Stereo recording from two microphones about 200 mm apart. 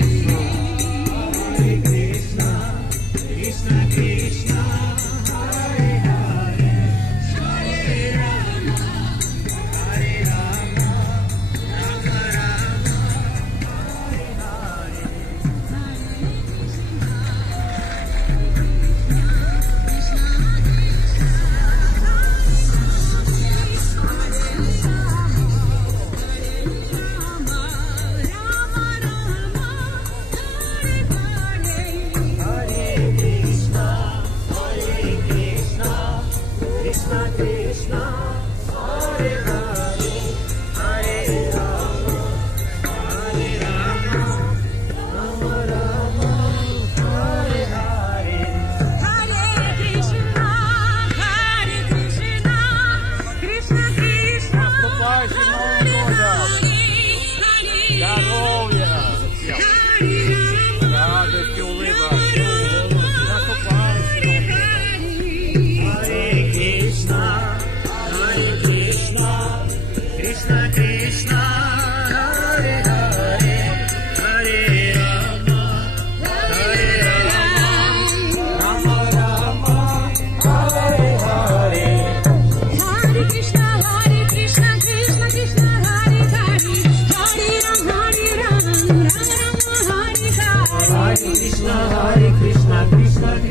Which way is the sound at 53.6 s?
10° right (ahead or behind).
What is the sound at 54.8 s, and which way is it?
Music, 25° right (ahead or behind).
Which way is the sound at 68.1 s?
25° right (ahead or behind).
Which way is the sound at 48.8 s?
15° left (ahead or behind).